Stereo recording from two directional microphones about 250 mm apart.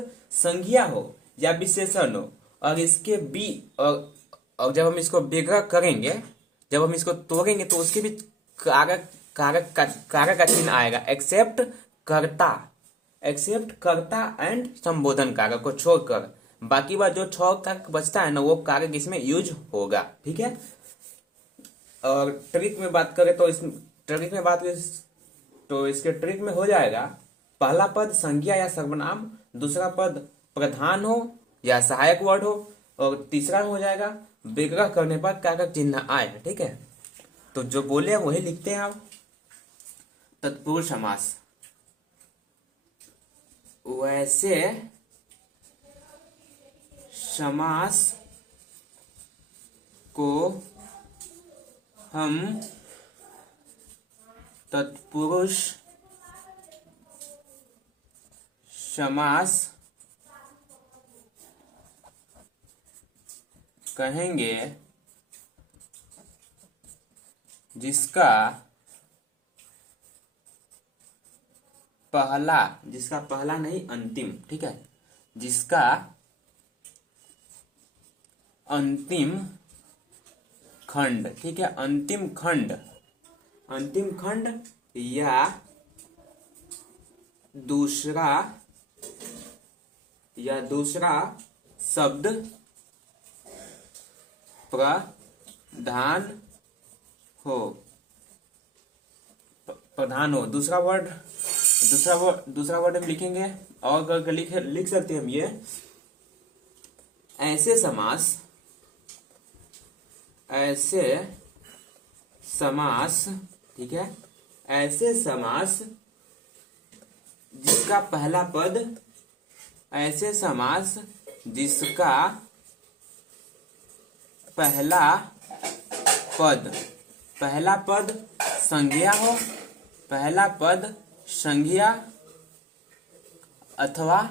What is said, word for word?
संज्ञा हो या विशेषण हो और इसके भी और, और जब हम इसको विग्रह करेंगे, जब हम इसको तोड़ेंगे तो उसके भी कारक कारक कारक का चिन्ह आएगा, एक्सेप्ट कर्ता, एक्सेप्ट कर्ता एंड संबोधन कारक को छोड़कर बाकी बात जो छह कारक बचता है ना वो कारक इसमें यूज होगा। ठीक है, और ट्रिक में बात करें तो इस ट्रिक में बात करें तो इसके ट्रिक में हो जाएगा, पहला पद संज्ञा या सर्वनाम, दूसरा पद प्रधान हो या सहायक वर्ड हो और तीसरा हो जाएगा विग्रह करने पर कारक चिन्ह आए। ठीक है, तो जो बोले वही लिखते हैं आप। तत्पुरुष समास, वैसे समास को हम तत्पुरुष समास कहेंगे जिसका पहला जिसका पहला नहीं अंतिम, ठीक है, जिसका अंतिम खंड, ठीक है, अंतिम खंड अंतिम खंड या दूसरा या दूसरा शब्द प्रधान हो प्रधान हो दूसरा वर्ड दूसरा वर्ड दूसरा वर्ड हम लिखेंगे और अगर लिख लिख सकते हैं हम ये, ऐसे समास ऐसे समास ठीक है, ऐसे समास जिसका पहला पद ऐसे समास जिसका पहला पद पहला पद संज्ञा हो पहला पद संज्ञा अथवा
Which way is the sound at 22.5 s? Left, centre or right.
Left.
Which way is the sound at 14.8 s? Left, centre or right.
Centre.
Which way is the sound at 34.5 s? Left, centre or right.
Centre.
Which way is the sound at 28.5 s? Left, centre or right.
Left.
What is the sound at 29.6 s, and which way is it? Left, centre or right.
Speech, centre.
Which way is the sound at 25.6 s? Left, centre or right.
Left.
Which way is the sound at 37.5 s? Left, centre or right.
Centre.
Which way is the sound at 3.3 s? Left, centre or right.
Left.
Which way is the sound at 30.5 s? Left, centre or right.
Left.